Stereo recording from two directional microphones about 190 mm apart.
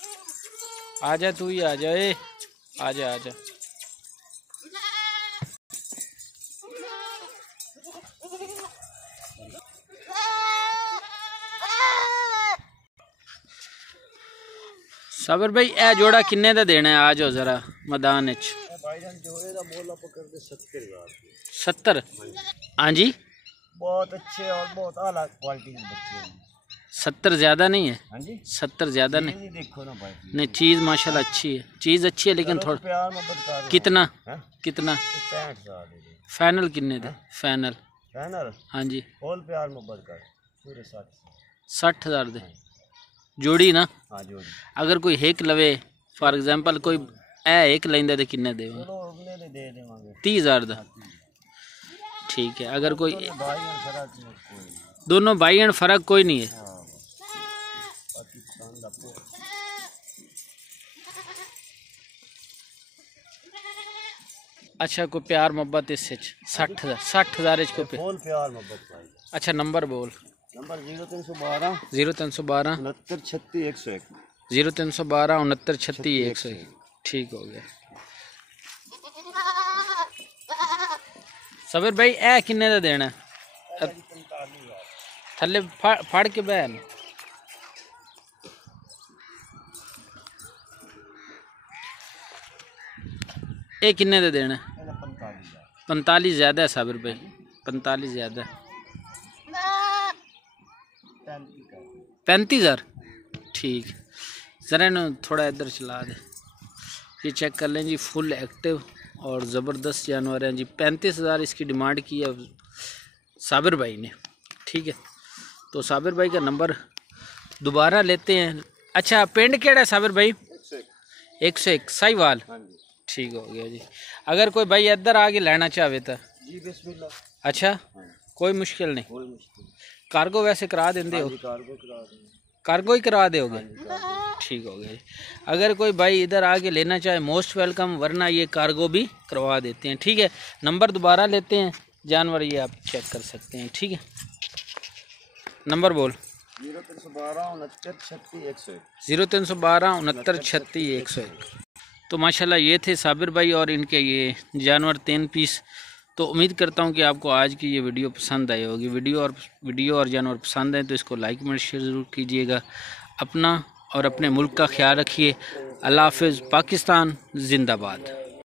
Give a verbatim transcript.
आजा तू ही आजा, ए आजा आजा। साबिर भाई ए जोड़ा किन्ने दा देना है? आ जाओ जरा मैदान विच। सत्तर। हाँ जी, बहुत अच्छे और बहुत आला क्वालिटी के बच्चे हैं। सत्तर ज्यादा नहीं है? हाँ जी, सत्तर ज्यादा नहीं, नहीं देखो ना भाई। नहीं चीज माशाल्लाह अच्छी है, चीज अच्छी है, लेकिन थोड़ा कितना है? कितना? पैंठ हजार। फाइनल किन्ने दे? फाइनल फाइनल हाँ जी, होल प्यार मोहब्बत कर पूरे साठ साठ हजार दे जोड़ी ना? हाँ जोड़ी। अगर कोई हेक लवे फॉर एग्जांपल, कोई ए एक लेंदा ते किन्ने दे? तीस हजार दा। ठीक है। अगर कोई दोनों भाई एंड फर्क कोई नहीं है। अच्छा कोई प्यार मोहब्बत इस साठ हजार साठ हजार कोई प्यार मोहब्बत। अच्छा नंबर बोल। नंबर जीरो तीन सौ बारह जीरो तीन सौ बारह उनहत्तर छत्तीस एक सौ एक जीरो तीन सौ बारह उनहत्तर छत्तीस एक सौ एक। ठीक हो गया। साबिर भाई ए किन्ने दा देना? थले फाड़ के बहन। ए किन्ने दा देना? पैंतालीस ज्यादा है साबिर भाई, पैंतालीस ज्यादा। पैंतीस हजार। ठीक, जरा ना थोड़ा इधर चला दे। ये चेक कर लें जी, फुल एक्टिव और ज़बरदस्त जानवर हैं जी। पैंतीस हज़ार इसकी डिमांड की है साबिर भाई ने। ठीक है, तो साबिर भाई का नंबर दोबारा लेते हैं। अच्छा पिंड केड़ा है साबिर भाई? एक सौ एक साहिवाल। ठीक हो गया जी। अगर कोई भाई इधर आके लेना चाहे तो जी बिस्मिल्लाह। अच्छा कोई मुश्किल नहीं? कोई मुश्किल। कार्गो वैसे करा देंगे हो? कार्गो करा देंगे। कार्गो ही करवा दोगे? ठीक हो गया। अगर कोई भाई इधर आके लेना चाहे मोस्ट वेलकम, वरना ये कार्गो भी करवा देते हैं। ठीक है, नंबर दोबारा लेते हैं, जानवर ये आप चेक कर सकते हैं। ठीक है, नंबर बोल। जीरो तीन सौ बारह उनहत्तर छत्तीस एक सौ एक जीरो तीन सौ बारह उनहत्तर छत्तीस एक सौ एक। तो माशाल्लाह ये थे साबिर भाई और इनके ये जानवर तीन पीस। तो उम्मीद करता हूँ कि आपको आज की ये वीडियो पसंद आई होगी। वीडियो और वीडियो और जानवर पसंद है तो इसको लाइक कमेंट शेयर ज़रूर कीजिएगा। अपना और अपने मुल्क का ख्याल रखिए। अल्लाह हाफ़िज़। पाकिस्तान जिंदाबाद।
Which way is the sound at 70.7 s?
25° right (ahead or behind).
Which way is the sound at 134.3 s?
10° right (ahead or behind).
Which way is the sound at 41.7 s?
5° right (ahead or behind).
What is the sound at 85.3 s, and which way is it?
Speech, 5° right (ahead or behind).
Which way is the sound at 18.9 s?
Centre (ahead or behind).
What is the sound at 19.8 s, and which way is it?
Bird, 15° right (ahead or behind).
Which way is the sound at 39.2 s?
15° right (ahead or behind).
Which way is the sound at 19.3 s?
5° right (ahead or behind).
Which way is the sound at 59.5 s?
Centre (ahead or behind).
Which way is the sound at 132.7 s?
Centre (ahead or behind).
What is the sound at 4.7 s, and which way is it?
Goat, 60° right (ahead or behind).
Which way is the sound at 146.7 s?
25° right (ahead or behind).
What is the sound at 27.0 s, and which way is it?
Speech, 5° right (ahead or behind).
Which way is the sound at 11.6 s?
20° right (ahead or behind).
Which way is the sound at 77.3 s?
10° left (ahead or behind).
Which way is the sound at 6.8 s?
25° right (ahead or behind).